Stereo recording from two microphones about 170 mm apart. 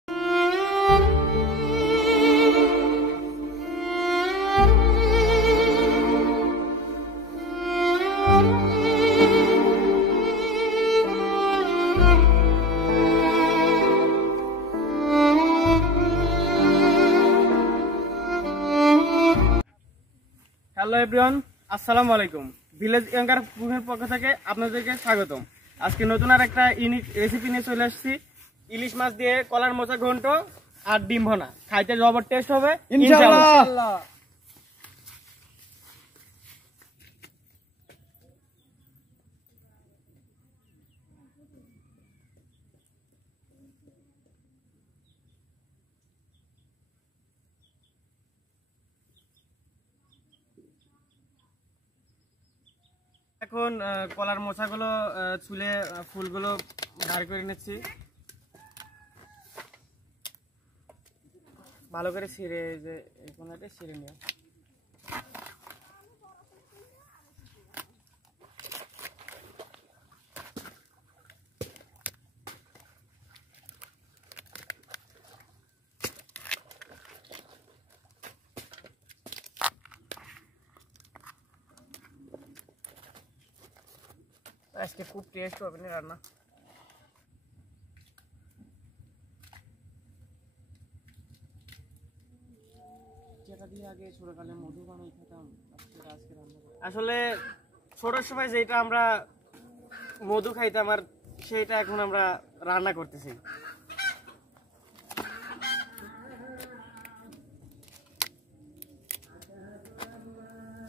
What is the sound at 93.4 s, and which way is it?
Speech, 30° right (ahead or behind).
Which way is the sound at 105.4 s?
70° left (ahead or behind).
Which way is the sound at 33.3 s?
10° left (ahead or behind).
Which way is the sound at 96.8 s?
10° left (ahead or behind).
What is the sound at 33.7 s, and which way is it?
Speech, 20° left (ahead or behind).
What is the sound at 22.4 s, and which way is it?
Speech, 15° right (ahead or behind).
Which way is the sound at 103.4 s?
70° left (ahead or behind).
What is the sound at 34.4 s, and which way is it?
Walk, centre (ahead or behind).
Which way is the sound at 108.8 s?
40° right (ahead or behind).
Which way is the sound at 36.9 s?
70° left (ahead or behind).